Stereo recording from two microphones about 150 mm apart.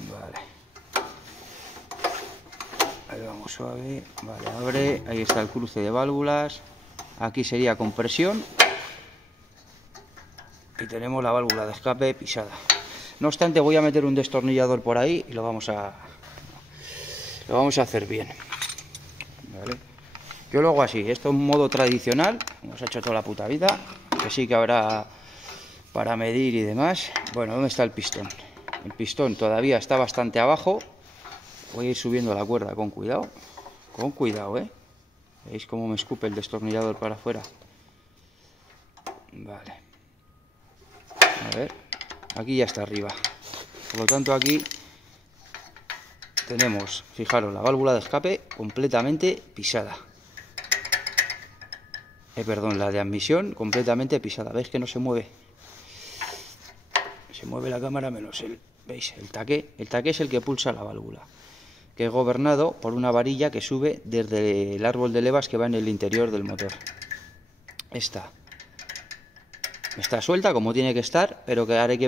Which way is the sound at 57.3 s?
Centre (ahead or behind).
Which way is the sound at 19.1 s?
10° right (ahead or behind).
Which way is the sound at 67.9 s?
Centre (ahead or behind).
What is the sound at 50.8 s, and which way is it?
Mechanisms, 15° left (ahead or behind).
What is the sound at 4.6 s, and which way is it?
Cutlery, 5° left (ahead or behind).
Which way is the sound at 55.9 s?
45° right (ahead or behind).